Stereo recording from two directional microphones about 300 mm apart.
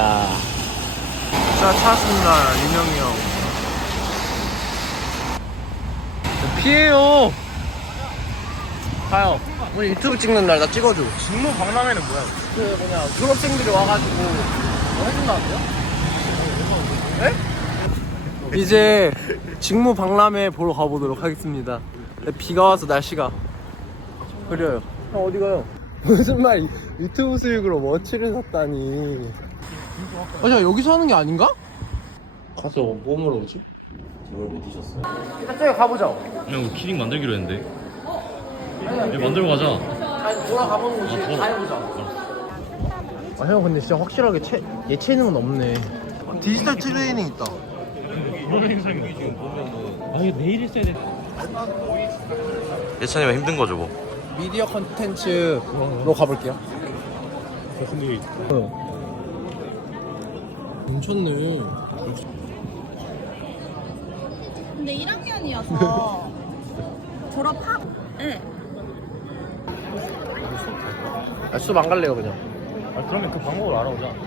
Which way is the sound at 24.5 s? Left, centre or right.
Centre.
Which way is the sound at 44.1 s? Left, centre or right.
Centre.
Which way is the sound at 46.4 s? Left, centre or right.
Centre.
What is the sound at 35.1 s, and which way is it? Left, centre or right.
Speech, centre.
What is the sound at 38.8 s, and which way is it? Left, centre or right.
Speech, centre.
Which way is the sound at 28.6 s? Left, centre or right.
Centre.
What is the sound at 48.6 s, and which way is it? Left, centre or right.
Speech, left.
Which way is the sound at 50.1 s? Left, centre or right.
Left.